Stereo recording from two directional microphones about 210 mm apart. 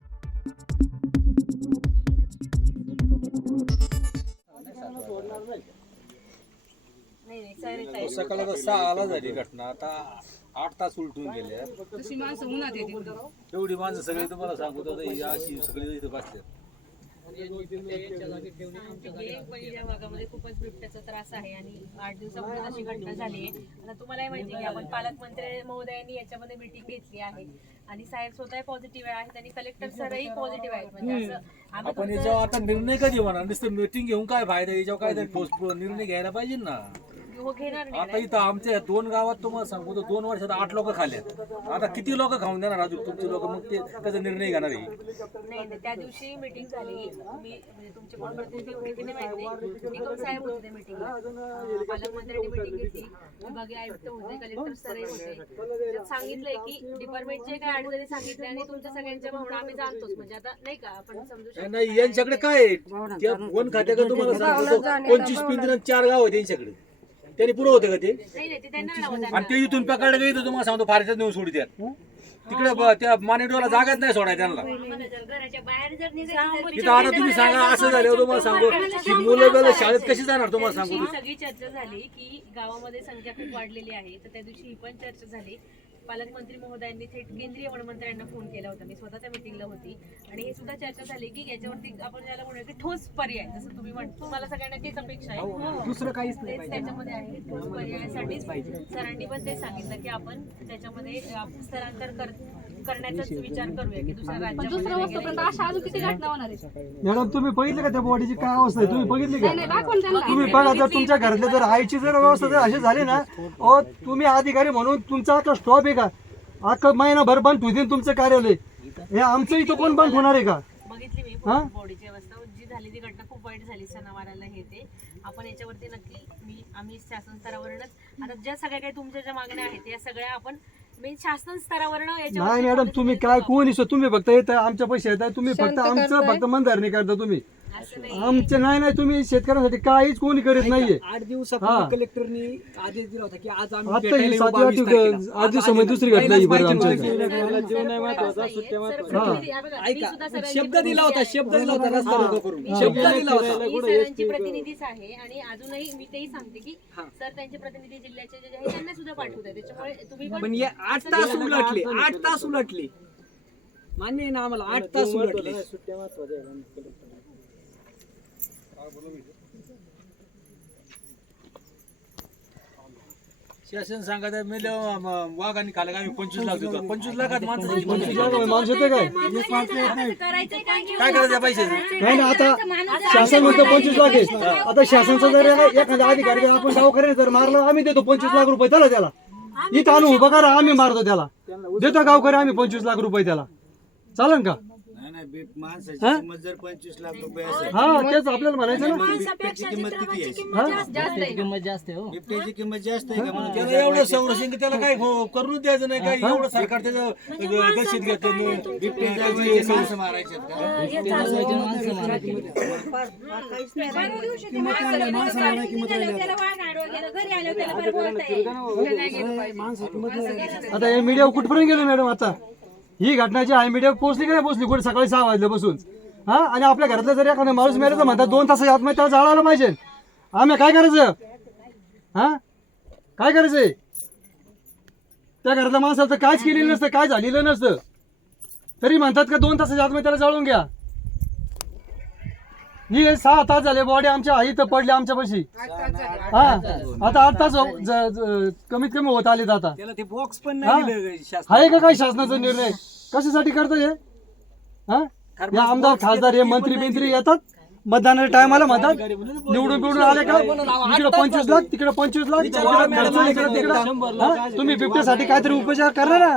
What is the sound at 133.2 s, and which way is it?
Speech, centre (ahead or behind).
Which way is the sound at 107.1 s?
10° left (ahead or behind).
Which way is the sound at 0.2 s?
Centre (ahead or behind).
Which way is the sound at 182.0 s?
30° left (ahead or behind).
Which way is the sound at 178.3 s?
25° left (ahead or behind).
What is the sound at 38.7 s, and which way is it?
Speech, 30° right (ahead or behind).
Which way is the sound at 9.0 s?
40° right (ahead or behind).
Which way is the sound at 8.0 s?
20° right (ahead or behind).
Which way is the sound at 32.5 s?
20° right (ahead or behind).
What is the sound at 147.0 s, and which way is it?
Speech, 15° right (ahead or behind).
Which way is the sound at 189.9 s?
20° left (ahead or behind).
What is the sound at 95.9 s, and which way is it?
Speech, centre (ahead or behind).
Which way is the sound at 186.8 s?
45° left (ahead or behind).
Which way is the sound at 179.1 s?
50° right (ahead or behind).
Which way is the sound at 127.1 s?
5° left (ahead or behind).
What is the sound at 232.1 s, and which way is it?
A man's voice, 5° left (ahead or behind).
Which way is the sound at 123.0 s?
Centre (ahead or behind).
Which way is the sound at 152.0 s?
20° right (ahead or behind).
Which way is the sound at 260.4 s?
25° right (ahead or behind).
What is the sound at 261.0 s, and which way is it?
A man's voice, 5° left (ahead or behind).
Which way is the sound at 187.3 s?
35° left (ahead or behind).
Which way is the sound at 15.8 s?
20° left (ahead or behind).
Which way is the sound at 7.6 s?
5° right (ahead or behind).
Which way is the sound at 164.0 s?
25° right (ahead or behind).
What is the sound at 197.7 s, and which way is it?
A man's voice, 5° left (ahead or behind).